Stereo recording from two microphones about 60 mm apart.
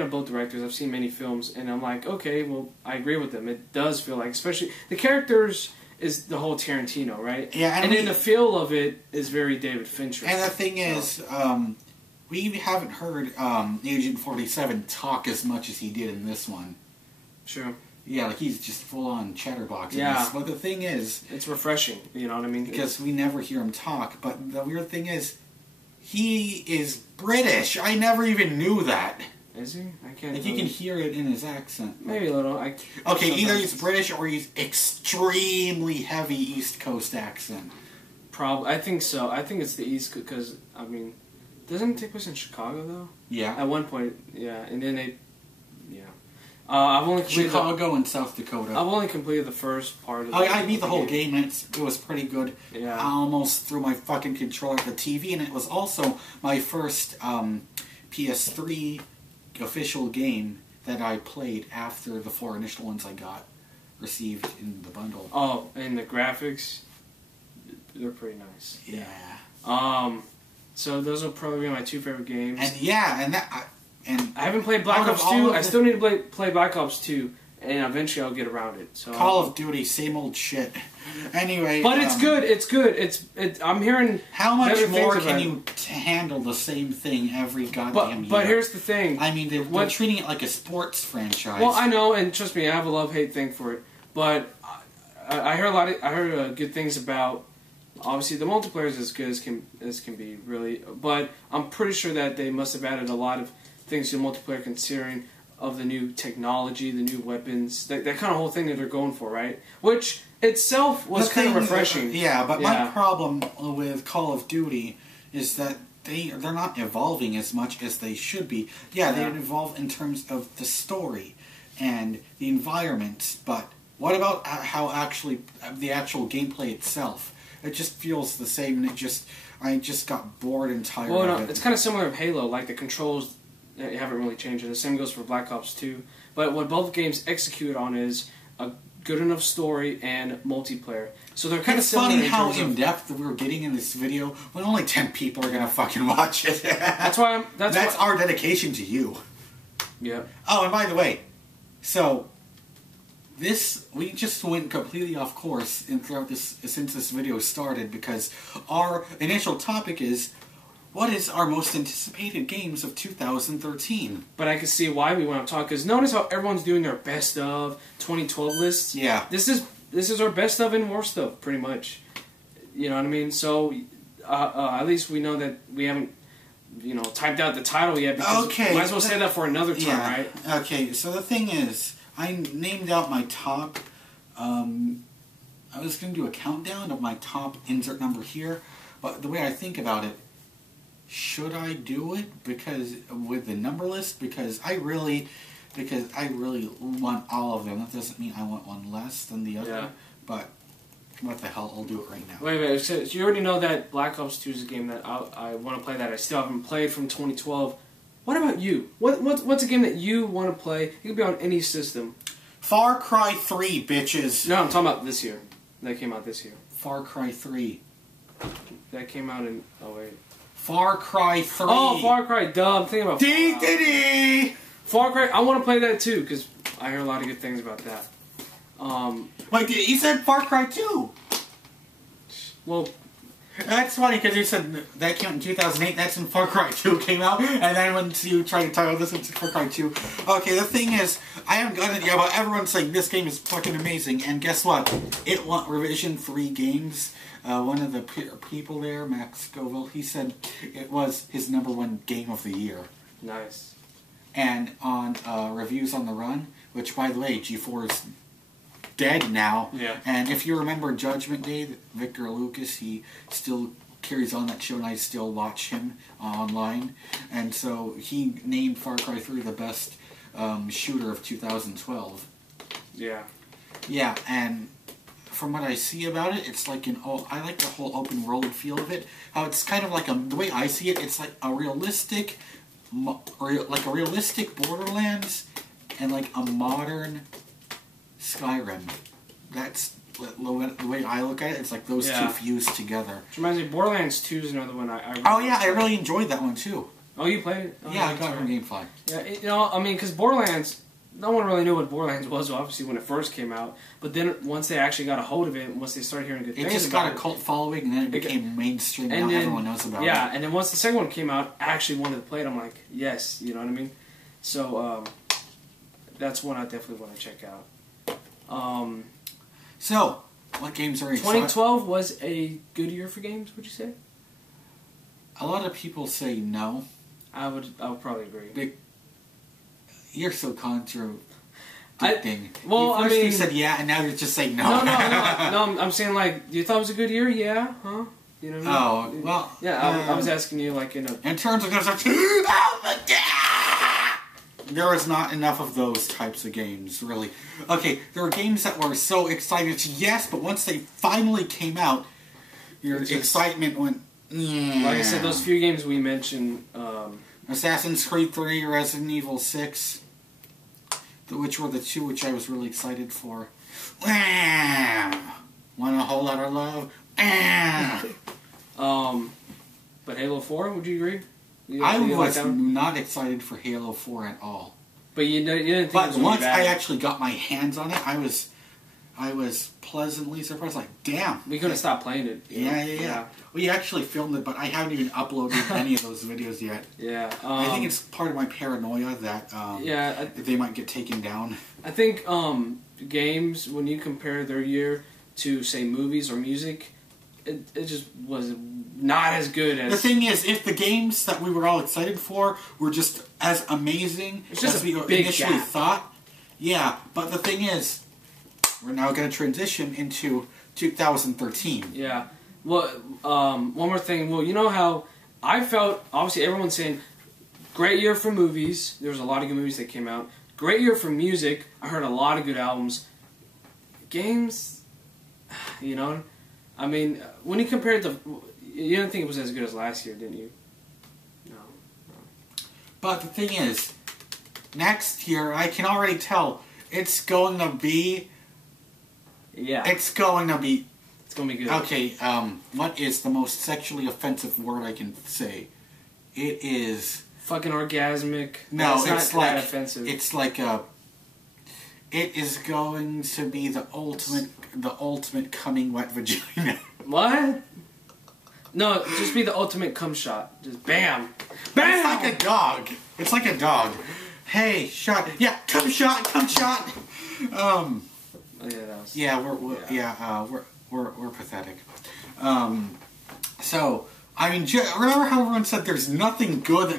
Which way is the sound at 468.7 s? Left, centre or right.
Centre.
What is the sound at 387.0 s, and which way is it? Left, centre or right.
Speech, centre.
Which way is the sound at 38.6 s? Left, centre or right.
Centre.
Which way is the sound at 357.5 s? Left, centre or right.
Centre.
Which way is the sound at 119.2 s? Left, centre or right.
Centre.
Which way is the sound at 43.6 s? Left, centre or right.
Centre.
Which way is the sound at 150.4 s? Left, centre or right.
Centre.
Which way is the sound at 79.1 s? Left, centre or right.
Centre.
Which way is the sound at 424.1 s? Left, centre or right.
Centre.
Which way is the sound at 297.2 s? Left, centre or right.
Centre.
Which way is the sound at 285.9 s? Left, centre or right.
Centre.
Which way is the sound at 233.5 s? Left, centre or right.
Centre.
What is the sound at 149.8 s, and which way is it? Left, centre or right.
Finger snapping, centre.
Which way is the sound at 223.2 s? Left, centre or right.
Centre.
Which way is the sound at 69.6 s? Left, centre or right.
Centre.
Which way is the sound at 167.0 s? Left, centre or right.
Centre.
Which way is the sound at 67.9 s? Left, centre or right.
Centre.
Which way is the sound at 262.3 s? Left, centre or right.
Centre.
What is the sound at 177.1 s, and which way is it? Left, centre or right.
Speech, centre.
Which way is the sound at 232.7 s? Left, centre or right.
Centre.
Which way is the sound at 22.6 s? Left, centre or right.
Centre.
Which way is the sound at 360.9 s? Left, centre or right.
Centre.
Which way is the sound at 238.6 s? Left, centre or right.
Centre.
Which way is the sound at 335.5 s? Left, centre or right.
Centre.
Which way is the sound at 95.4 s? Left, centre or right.
Centre.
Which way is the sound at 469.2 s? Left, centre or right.
Centre.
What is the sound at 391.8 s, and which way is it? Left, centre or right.
Speech, centre.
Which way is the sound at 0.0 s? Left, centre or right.
Centre.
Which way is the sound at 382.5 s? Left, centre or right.
Centre.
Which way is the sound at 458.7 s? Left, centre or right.
Centre.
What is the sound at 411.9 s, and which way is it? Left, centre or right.
Speech, centre.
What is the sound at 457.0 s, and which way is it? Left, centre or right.
Speech, centre.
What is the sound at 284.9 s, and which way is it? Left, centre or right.
Speech, centre.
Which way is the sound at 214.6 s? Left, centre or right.
Centre.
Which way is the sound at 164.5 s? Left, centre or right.
Centre.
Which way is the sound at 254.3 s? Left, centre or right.
Centre.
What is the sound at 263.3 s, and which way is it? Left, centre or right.
Speech, centre.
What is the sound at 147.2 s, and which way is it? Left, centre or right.
Speech, centre.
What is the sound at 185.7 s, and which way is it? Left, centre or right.
Speech, centre.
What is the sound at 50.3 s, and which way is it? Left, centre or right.
Speech, centre.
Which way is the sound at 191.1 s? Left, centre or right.
Centre.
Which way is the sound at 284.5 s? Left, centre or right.
Centre.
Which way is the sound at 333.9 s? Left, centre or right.
Centre.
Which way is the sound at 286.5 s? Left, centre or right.
Centre.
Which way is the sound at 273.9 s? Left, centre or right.
Centre.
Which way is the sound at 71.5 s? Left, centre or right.
Centre.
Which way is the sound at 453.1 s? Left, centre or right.
Centre.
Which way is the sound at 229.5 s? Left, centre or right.
Centre.